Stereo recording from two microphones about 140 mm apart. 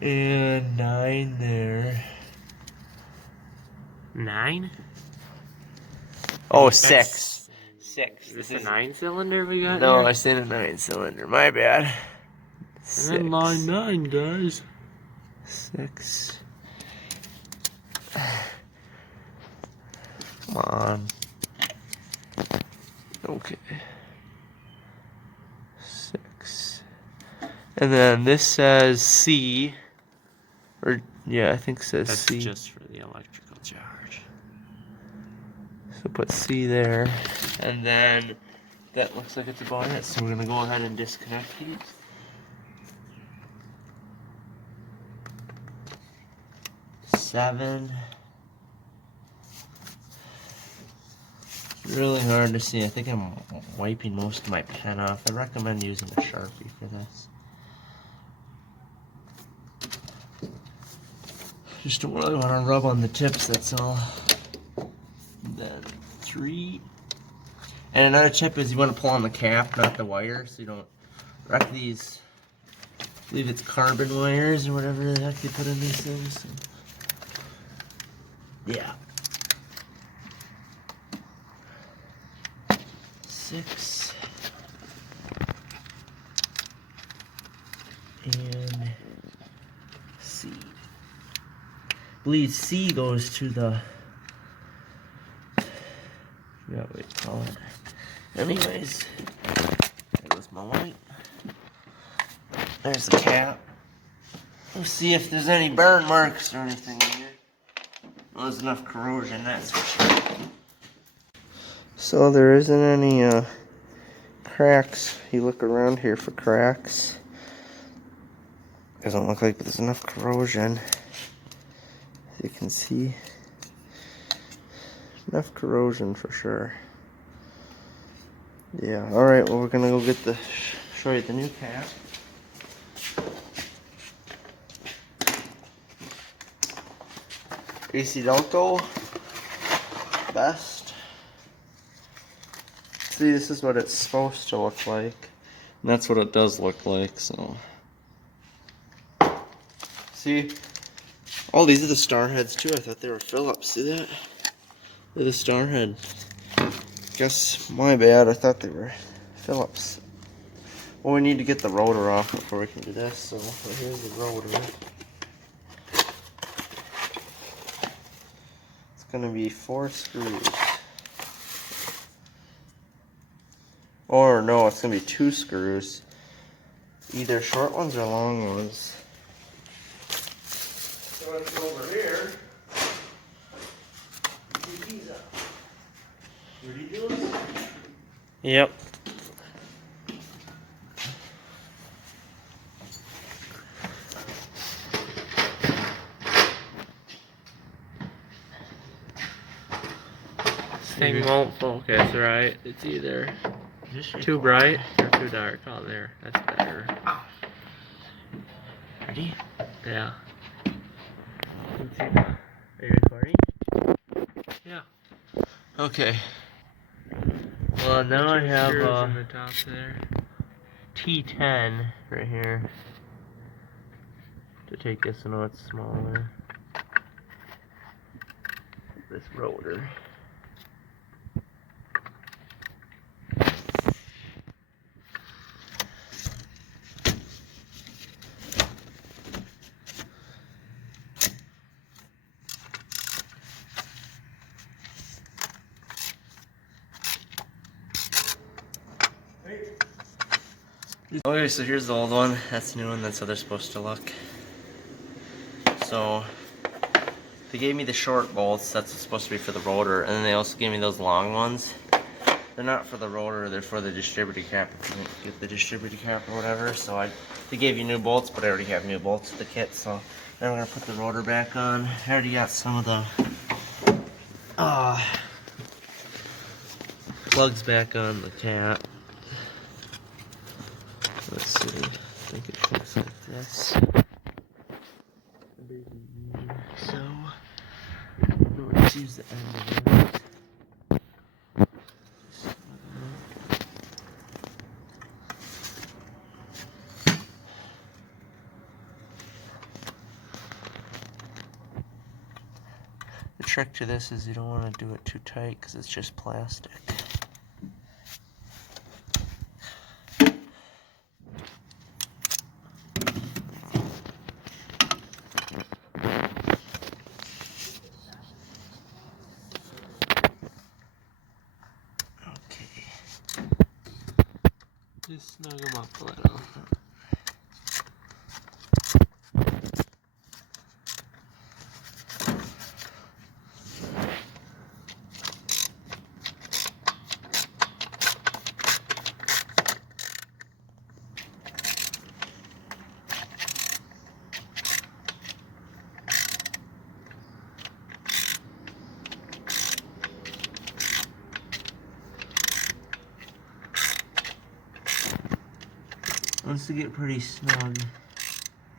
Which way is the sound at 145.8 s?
75° left (ahead or behind).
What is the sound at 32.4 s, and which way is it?
Speech, 40° right (ahead or behind).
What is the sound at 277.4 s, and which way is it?
Speech, 50° left (ahead or behind).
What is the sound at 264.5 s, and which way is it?
Speech, 25° left (ahead or behind).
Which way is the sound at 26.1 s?
25° left (ahead or behind).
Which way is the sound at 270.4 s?
10° left (ahead or behind).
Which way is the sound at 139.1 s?
10° right (ahead or behind).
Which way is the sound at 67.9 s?
40° left (ahead or behind).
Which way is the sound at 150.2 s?
Centre (ahead or behind).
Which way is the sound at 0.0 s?
75° left (ahead or behind).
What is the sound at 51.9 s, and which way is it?
Speech, 40° left (ahead or behind).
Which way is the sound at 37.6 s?
55° left (ahead or behind).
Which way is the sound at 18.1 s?
25° left (ahead or behind).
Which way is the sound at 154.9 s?
55° left (ahead or behind).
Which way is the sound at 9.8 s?
30° left (ahead or behind).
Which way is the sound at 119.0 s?
10° left (ahead or behind).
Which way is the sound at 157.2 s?
55° left (ahead or behind).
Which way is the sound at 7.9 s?
60° left (ahead or behind).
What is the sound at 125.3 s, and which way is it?
Speech, 15° left (ahead or behind).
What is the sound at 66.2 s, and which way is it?
Speech, 40° left (ahead or behind).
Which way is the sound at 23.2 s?
15° left (ahead or behind).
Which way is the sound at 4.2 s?
15° right (ahead or behind).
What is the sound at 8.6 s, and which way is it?
Speech, 25° right (ahead or behind).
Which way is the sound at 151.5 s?
55° left (ahead or behind).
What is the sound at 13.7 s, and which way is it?
Speech, 25° right (ahead or behind).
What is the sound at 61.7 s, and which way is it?
Speech, 35° left (ahead or behind).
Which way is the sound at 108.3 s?
10° right (ahead or behind).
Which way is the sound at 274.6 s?
40° left (ahead or behind).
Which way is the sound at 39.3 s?
30° left (ahead or behind).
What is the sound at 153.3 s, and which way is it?
Speech, 40° left (ahead or behind).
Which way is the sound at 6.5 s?
15° left (ahead or behind).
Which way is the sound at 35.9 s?
15° left (ahead or behind).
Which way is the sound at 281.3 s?
35° left (ahead or behind).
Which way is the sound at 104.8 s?
40° right (ahead or behind).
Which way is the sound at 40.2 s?
45° left (ahead or behind).